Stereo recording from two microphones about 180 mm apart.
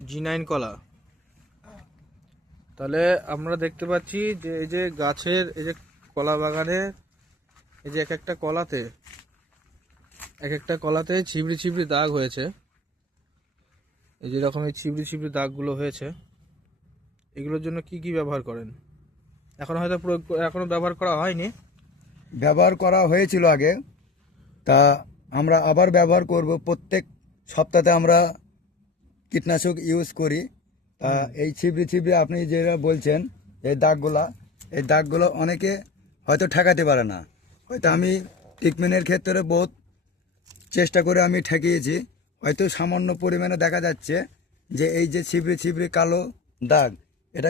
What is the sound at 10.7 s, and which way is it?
Speech, 20° right (ahead or behind).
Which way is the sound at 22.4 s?
60° left (ahead or behind).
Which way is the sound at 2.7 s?
5° right (ahead or behind).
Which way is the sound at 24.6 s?
65° left (ahead or behind).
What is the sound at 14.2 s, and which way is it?
Speech, 35° right (ahead or behind).